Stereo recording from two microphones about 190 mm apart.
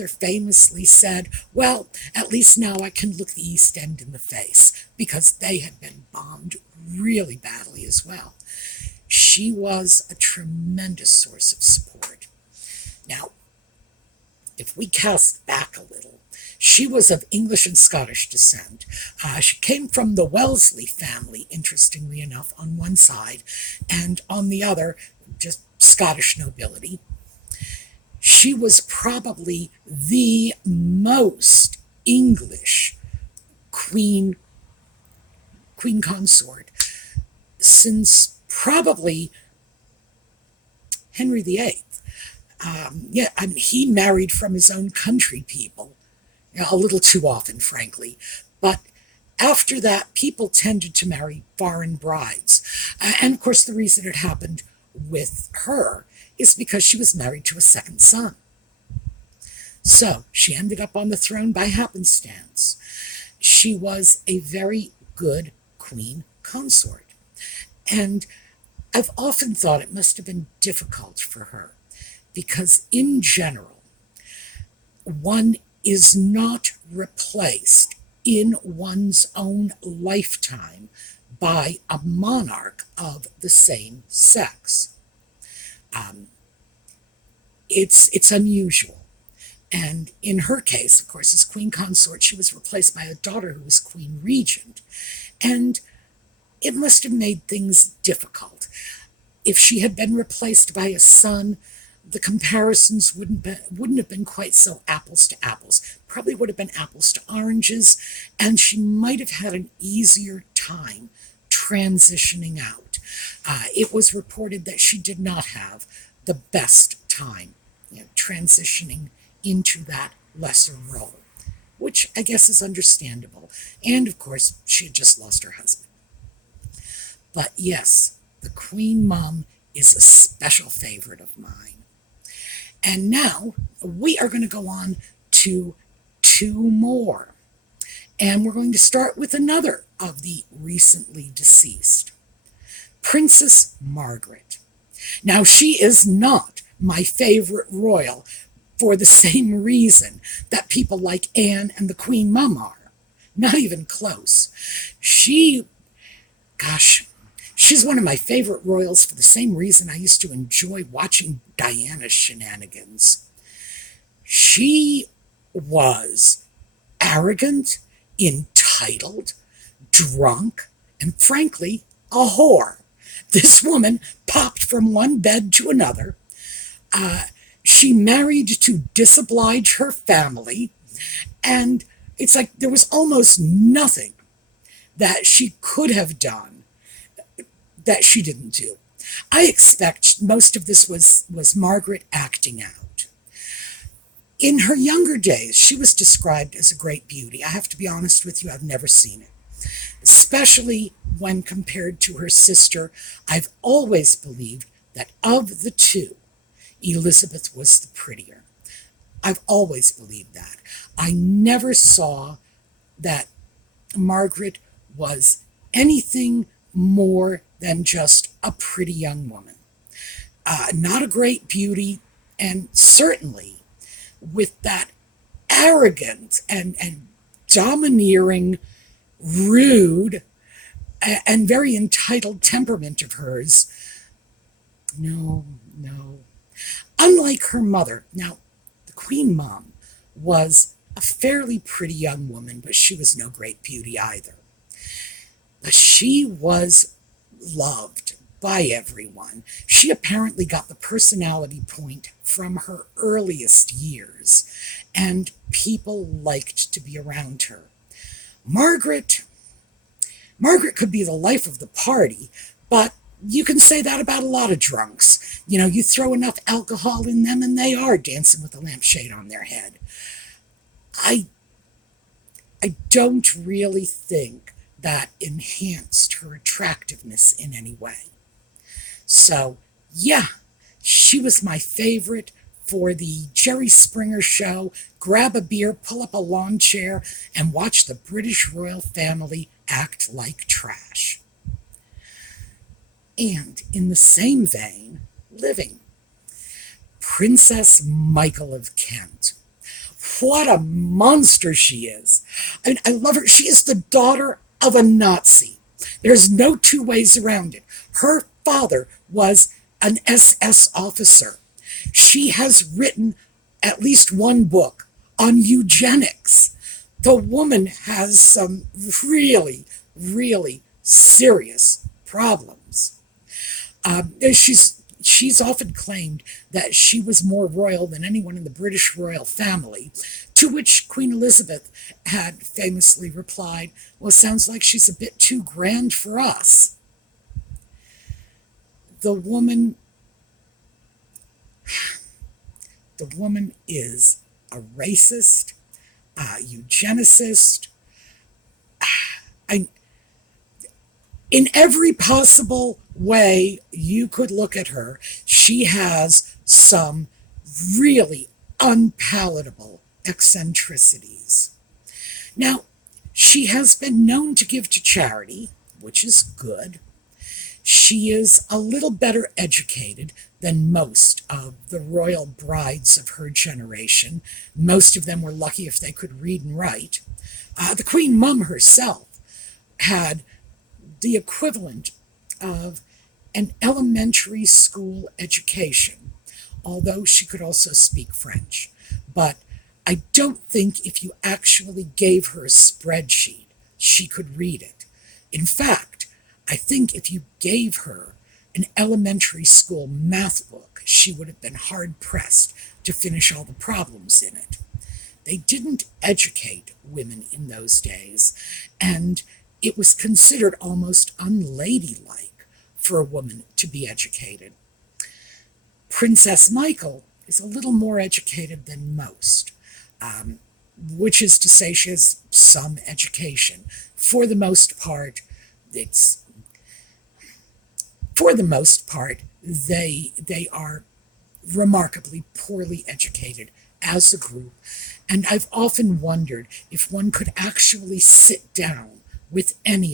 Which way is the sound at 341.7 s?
50° right (ahead or behind).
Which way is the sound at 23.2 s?
50° right (ahead or behind).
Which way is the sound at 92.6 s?
50° right (ahead or behind).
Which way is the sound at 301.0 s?
50° right (ahead or behind).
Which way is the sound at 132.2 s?
50° right (ahead or behind).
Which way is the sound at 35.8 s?
50° right (ahead or behind).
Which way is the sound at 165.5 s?
50° right (ahead or behind).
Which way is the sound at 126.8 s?
50° right (ahead or behind).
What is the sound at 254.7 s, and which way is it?
Speech, 50° right (ahead or behind).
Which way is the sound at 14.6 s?
50° right (ahead or behind).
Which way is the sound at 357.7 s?
50° right (ahead or behind).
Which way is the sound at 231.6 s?
50° right (ahead or behind).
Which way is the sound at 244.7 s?
50° right (ahead or behind).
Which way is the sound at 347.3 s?
50° right (ahead or behind).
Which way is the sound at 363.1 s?
50° right (ahead or behind).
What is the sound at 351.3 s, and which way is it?
Speech, 50° right (ahead or behind).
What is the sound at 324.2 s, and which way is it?
Speech, 50° right (ahead or behind).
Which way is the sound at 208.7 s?
50° right (ahead or behind).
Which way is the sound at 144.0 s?
50° right (ahead or behind).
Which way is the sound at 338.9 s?
50° right (ahead or behind).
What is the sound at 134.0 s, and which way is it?
Speech, 50° right (ahead or behind).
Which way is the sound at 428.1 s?
50° right (ahead or behind).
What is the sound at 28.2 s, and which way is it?
A woman's voice, 50° right (ahead or behind).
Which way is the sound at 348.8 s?
50° right (ahead or behind).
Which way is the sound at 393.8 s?
50° right (ahead or behind).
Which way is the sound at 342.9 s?
50° right (ahead or behind).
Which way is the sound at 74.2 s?
50° right (ahead or behind).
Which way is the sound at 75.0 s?
50° right (ahead or behind).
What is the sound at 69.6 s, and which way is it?
Speech, 50° right (ahead or behind).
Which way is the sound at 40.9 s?
50° right (ahead or behind).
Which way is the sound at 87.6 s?
50° right (ahead or behind).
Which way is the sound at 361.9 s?
50° right (ahead or behind).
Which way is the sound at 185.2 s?
50° right (ahead or behind).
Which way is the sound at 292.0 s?
45° right (ahead or behind).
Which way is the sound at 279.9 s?
50° right (ahead or behind).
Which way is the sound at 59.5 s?
50° right (ahead or behind).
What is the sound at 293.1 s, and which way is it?
Speech, 50° right (ahead or behind).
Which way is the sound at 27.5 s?
50° right (ahead or behind).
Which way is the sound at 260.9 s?
50° right (ahead or behind).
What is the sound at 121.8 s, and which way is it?
Speech, 50° right (ahead or behind).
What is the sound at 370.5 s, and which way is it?
Speech, 50° right (ahead or behind).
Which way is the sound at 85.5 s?
50° right (ahead or behind).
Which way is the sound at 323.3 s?
50° right (ahead or behind).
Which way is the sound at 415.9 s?
50° right (ahead or behind).